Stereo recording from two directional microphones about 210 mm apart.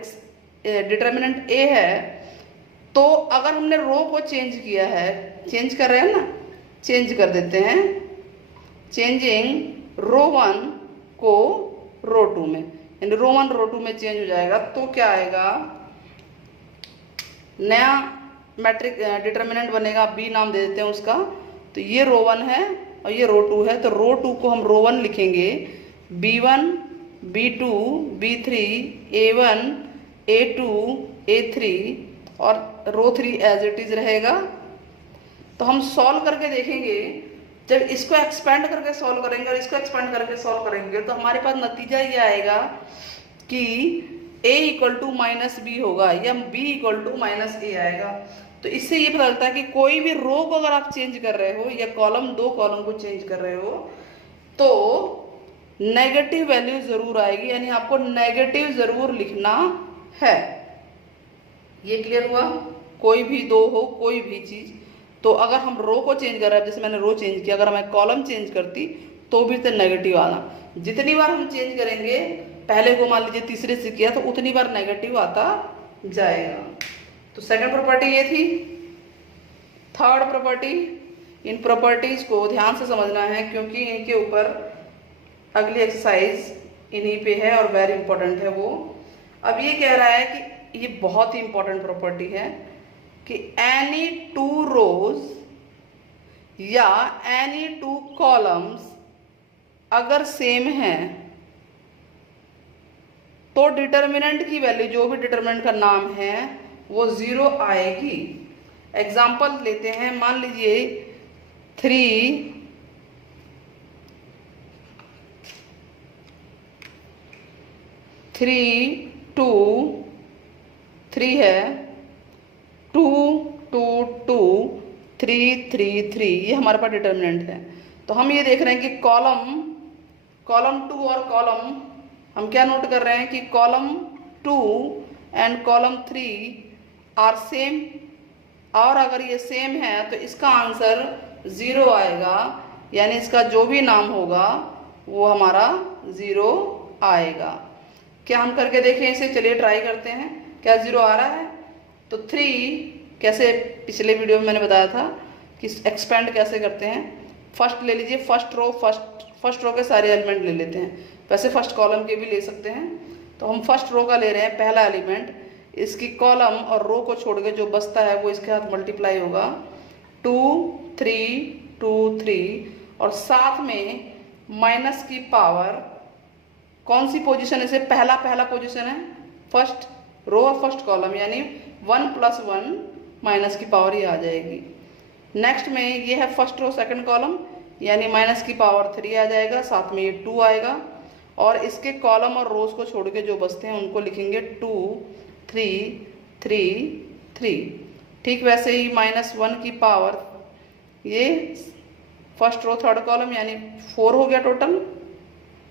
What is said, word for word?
Determinant ए है, तो अगर हमने रो को चेंज किया है, चेंज कर रहे हैं ना, चेंज कर देते हैं, चेंजिंग रो वन को रो टू में, यानी रो वन रो टू में चेंज हो जाएगा। तो क्या आएगा, नया मैट्रिक डिटर्मिनेंट बनेगा, बी नाम दे देते हैं उसका। तो ये रो वन है और ये रो टू है, तो रो टू को हम रो वन लिखेंगे, B one B to be three A one A to A three और row three as it is रहेगा। तो हम सॉल्व करके देखेंगे, जब इसको एक्सपेंड करके सॉल्व करेंगे और इसको एक्सपेंड करके सॉल्व करेंगे तो हमारे पास नतीजा ये आएगा कि a equal to minus B होगा या b इक्वल टू माइनस ए आएगा। तो इससे ये पता चलता है कि कोई भी रो को अगर आप चेंज कर रहे हो या कॉलम, दो कॉलम को चेंज कर रहे हो तो नेगेटिव वैल्यू जरूर आएगी, यानी आपको नेगेटिव जरूर लिखना है। ये क्लियर हुआ? कोई भी दो हो, कोई भी चीज, तो अगर हम रो को चेंज कर रहे हैं, जैसे मैंने रो चेंज किया, अगर मैं कॉलम चेंज करती तो भी तो नेगेटिव आना। जितनी बार हम चेंज करेंगे, पहले को मान लीजिए तीसरे से किया, तो उतनी बार नेगेटिव आता जाएगा। तो सेकंड प्रॉपर्टी ये थी। थर्ड प्रॉपर्टी, इन प्रॉपर्टीज को ध्यान से समझना है क्योंकि इनके ऊपर अगली एक्सरसाइज इन्हीं पे है और वेरी इंपॉर्टेंट है वो। अब ये कह रहा है कि ये बहुत ही इंपॉर्टेंट प्रॉपर्टी है कि एनी टू रोज या एनी टू कॉलम्स अगर सेम है तो डिटर्मिनेंट की वैल्यू, जो भी डिटर्मिनेंट का नाम है, वो जीरो आएगी। एग्जाम्पल लेते हैं, मान लीजिए थ्री थ्री टू थ्री है, to to to three three three, ये हमारे पास डिटर्मिनेंट है। तो हम ये देख रहे हैं कि कॉलम कॉलम टू और कॉलम, हम क्या नोट कर रहे हैं कि column to and column three are same, और अगर ये सेम है तो इसका आंसर ज़ीरो आएगा, यानी इसका जो भी नाम होगा वो हमारा ज़ीरो आएगा। क्या हम करके देखें इसे? चलिए ट्राई करते हैं। क्या ज़ीरो आ रहा है? तो थ्री कैसे, पिछले वीडियो में मैंने बताया था कि एक्सपेंड कैसे करते हैं। फर्स्ट ले लीजिए, first row first first row के सारे एलिमेंट ले लेते हैं, वैसे फर्स्ट कॉलम के भी ले सकते हैं। तो हम फर्स्ट रो का ले रहे हैं, पहला एलिमेंट, इसकी कॉलम और रो को छोड़ के जो बचता है वो इसके साथ मल्टीप्लाई होगा, टू थ्री टू थ्री, और साथ में माइनस की पावर, कौन सी पोजीशन इसे, पहला पहला पोजीशन है, फर्स्ट रो और फर्स्ट कॉलम, यानी वन प्लस वन माइनस की पावर ही आ जाएगी। नेक्स्ट में ये है फर्स्ट रो सेकंड कॉलम, यानी माइनस की पावर थ्री आ जाएगा, साथ में ये टू आएगा, और इसके कॉलम और रोज को छोड़ के जो बचते हैं उनको लिखेंगे टू थ्री थ्री थ्री। ठीक वैसे ही माइनस वन की पावर, ये फर्स्ट रो थर्ड कॉलम, यानी फोर हो गया टोटल,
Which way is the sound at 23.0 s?
45° right (ahead or behind).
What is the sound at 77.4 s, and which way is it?
A woman's voice, 50° right (ahead or behind).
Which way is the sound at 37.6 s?
45° right (ahead or behind).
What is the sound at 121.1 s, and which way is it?
A woman's voice, 45° right (ahead or behind).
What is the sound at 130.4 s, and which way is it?
A man's voice, 45° right (ahead or behind).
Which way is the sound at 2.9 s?
45° right (ahead or behind).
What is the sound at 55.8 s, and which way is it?
A man's voice, 40° right (ahead or behind).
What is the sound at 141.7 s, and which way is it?
Speech, 45° right (ahead or behind).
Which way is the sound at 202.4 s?
45° right (ahead or behind).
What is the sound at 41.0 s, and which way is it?
Speech, 45° right (ahead or behind).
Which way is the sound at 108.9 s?
45° right (ahead or behind).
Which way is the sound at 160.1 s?
40° right (ahead or behind).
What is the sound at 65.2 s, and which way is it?
A man's voice, 45° right (ahead or behind).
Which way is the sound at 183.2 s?
45° right (ahead or behind).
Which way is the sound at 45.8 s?
45° right (ahead or behind).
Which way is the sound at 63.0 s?
45° right (ahead or behind).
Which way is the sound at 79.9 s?
45° right (ahead or behind).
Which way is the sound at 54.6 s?
50° right (ahead or behind).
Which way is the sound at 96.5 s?
45° right (ahead or behind).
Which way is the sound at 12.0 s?
40° right (ahead or behind).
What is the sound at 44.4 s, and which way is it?
Speech, 45° right (ahead or behind).